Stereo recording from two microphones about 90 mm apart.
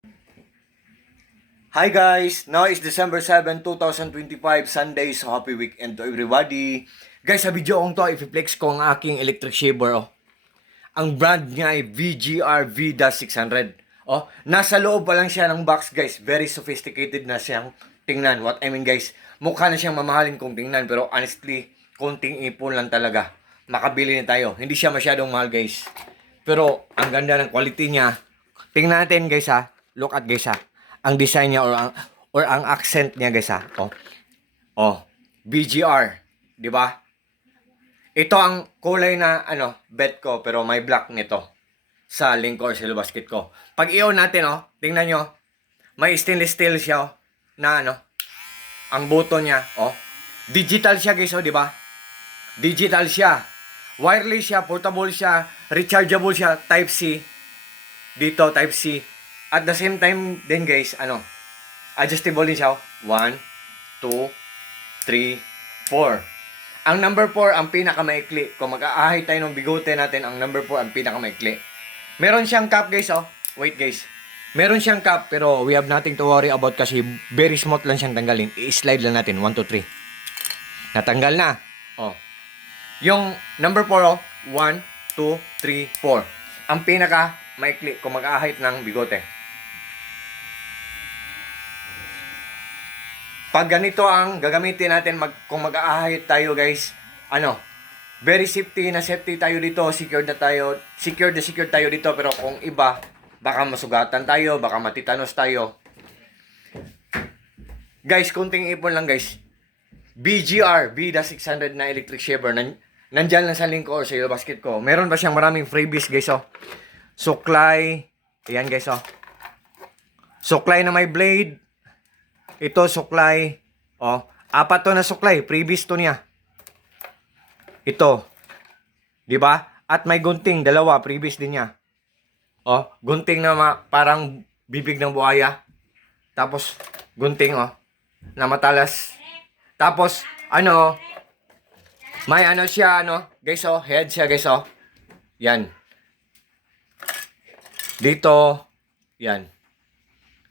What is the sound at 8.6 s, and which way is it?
Speech, 80° right.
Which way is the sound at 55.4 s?
30° right (ahead or behind).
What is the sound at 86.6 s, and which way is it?
Speech, 30° right (ahead or behind).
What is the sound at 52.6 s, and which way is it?
Speech, 50° right (ahead or behind).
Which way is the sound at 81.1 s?
50° right (ahead or behind).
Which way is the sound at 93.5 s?
40° right (ahead or behind).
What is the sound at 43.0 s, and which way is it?
Speech, 60° right (ahead or behind).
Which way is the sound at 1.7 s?
35° right (ahead or behind).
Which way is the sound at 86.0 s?
40° right (ahead or behind).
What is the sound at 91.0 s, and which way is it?
Electric shaver, 20° right (ahead or behind).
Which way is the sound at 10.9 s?
70° right (ahead or behind).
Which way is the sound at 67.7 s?
35° right (ahead or behind).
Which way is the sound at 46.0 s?
30° right (ahead or behind).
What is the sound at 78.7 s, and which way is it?
Speech, 65° right (ahead or behind).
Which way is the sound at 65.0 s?
45° right (ahead or behind).